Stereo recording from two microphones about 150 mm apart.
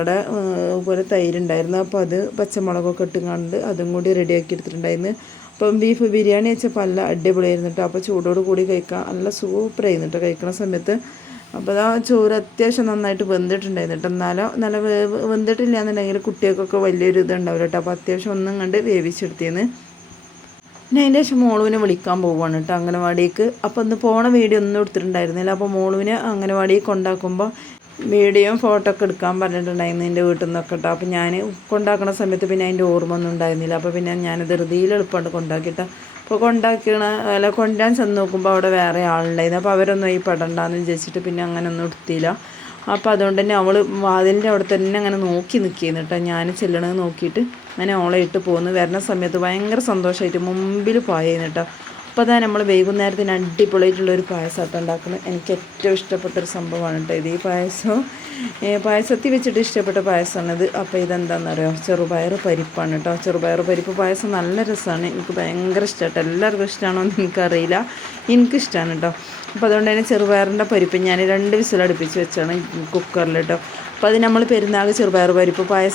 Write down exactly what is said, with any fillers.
അവിടെ അതുപോലെ തൈരുണ്ടായിരുന്നു. അപ്പോൾ അത് പച്ചമുളകൊക്കെ ഇട്ടുകൊണ്ട് അതും കൂടി റെഡിയാക്കി എടുത്തിട്ടുണ്ടായിരുന്നു. അപ്പം ബീഫ് ബിരിയാണി വെച്ചപ്പോൾ നല്ല അടിപൊളിയായിരുന്നു കേട്ടോ. അപ്പോൾ ചൂടോട് കൂടി കഴിക്കാം, നല്ല സൂപ്പറായിരുന്നു കേട്ടോ കഴിക്കുന്ന സമയത്ത്. അപ്പോൾ ആ ചോറ് അത്യാവശ്യം നന്നായിട്ട് വെന്തിട്ടുണ്ടായിരുന്നു കേട്ടോ. എന്നാലോ നല്ല വേവ് വെന്തിട്ടില്ല എന്നുണ്ടെങ്കിൽ കുട്ടികൾക്കൊക്കെ വലിയൊരു ഇതുണ്ടാവില്ല കേട്ടോ. അപ്പോൾ അത്യാവശ്യം ഒന്നും കണ്ട് വേവിച്ചെടുത്തിന്ന് പിന്നെ അതിൻ്റെ ശേഷം മോളുവിനെ വിളിക്കാൻ പോവുകയാണ് കേട്ടോ അംഗനവാടിക്ക്. അപ്പോൾ ഒന്ന് പോണ വീഡിയോ ഒന്നും എടുത്തിട്ടുണ്ടായിരുന്നില്ല. അപ്പോൾ മോളുവിനെ അംഗനവാടിയിൽ കൊണ്ടാക്കുമ്പോൾ വീഡിയോയും ഫോട്ടോ ഒക്കെ എടുക്കാൻ പറഞ്ഞിട്ടുണ്ടായിരുന്നു എൻ്റെ വീട്ടിൽ നിന്നൊക്കെ കേട്ടോ. അപ്പോൾ ഞാൻ കൊണ്ടാക്കുന്ന സമയത്ത് പിന്നെ അതിൻ്റെ ഓർമ്മ ഒന്നും ഉണ്ടായിരുന്നില്ല. അപ്പോൾ പിന്നെ ഞാൻ ധൃതിയിൽ എളുപ്പമുണ്ട് കൊണ്ടാക്കിയിട്ട്. അപ്പോൾ കൊണ്ടാക്കണ അല്ല കൊണ്ടുവരാൻ ചെന്ന് നോക്കുമ്പോൾ അവിടെ വേറെ ആളുണ്ടായിരുന്നു. അപ്പോൾ അവരൊന്നും ഈ പെടണ്ടെന്ന് വിചാരിച്ചിട്ട് പിന്നെ അങ്ങനെ ഒന്നും എടുത്തില്ല. അപ്പോൾ അതുകൊണ്ട് തന്നെ അവൾ വാതിലിൻ്റെ അവിടെ തന്നെ അങ്ങനെ നോക്കി നിൽക്കുന്നു കേട്ടോ. ഞാൻ ചെല്ലണത് നോക്കിയിട്ട് അങ്ങനെ ഓളെ ഇട്ട് പോകുന്നു. വരുന്ന സമയത്ത് ഭയങ്കര സന്തോഷമായിട്ട് മുമ്പിൽ പായുന്നു കേട്ടോ. അപ്പോൾ അതാ നമ്മൾ വൈകുന്നേരത്തിന് അടിപൊളിയായിട്ടുള്ളൊരു പായസമായിട്ട് ഉണ്ടാക്കുന്നത്. എനിക്ക് ഏറ്റവും ഇഷ്ടപ്പെട്ടൊരു സംഭവമാണ് കേട്ടോ ഇത്. ഈ പായസം പായസത്തിൽ വെച്ചിട്ട് ഇഷ്ടപ്പെട്ട പായസമാണിത്. അപ്പോൾ ഇതെന്താണെന്നറിയോ, ചെറുപയർ പരിപ്പാണ് കേട്ടോ. ചെറുപയർ പരിപ്പ് പായസം നല്ല രസമാണ്, എനിക്ക് ഭയങ്കര ഇഷ്ടമായിട്ട്. എല്ലാവർക്കും ഇഷ്ടമാണോ എന്ന് എനിക്കറിയില്ല, എനിക്കിഷ്ടമാണ് കേട്ടോ. അപ്പോൾ അതുകൊണ്ട് തന്നെ ചെറുപയറിൻ്റെ പരിപ്പ് ഞാൻ രണ്ട് വിസിലടുപ്പിച്ച് വെച്ചാണ് കുക്കറിൽ കേട്ടോ. അപ്പോൾ അത് നമ്മൾ പെരുന്നാൾ ചെറുപയർ പരിപ്പ് പായസം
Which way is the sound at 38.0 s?
15° left (ahead or behind).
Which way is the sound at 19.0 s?
10° left (ahead or behind).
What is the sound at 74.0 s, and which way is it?
Speech, 10° left (ahead or behind).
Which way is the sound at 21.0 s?
15° left (ahead or behind).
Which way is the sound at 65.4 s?
10° left (ahead or behind).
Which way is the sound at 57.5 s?
15° left (ahead or behind).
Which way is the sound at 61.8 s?
10° left (ahead or behind).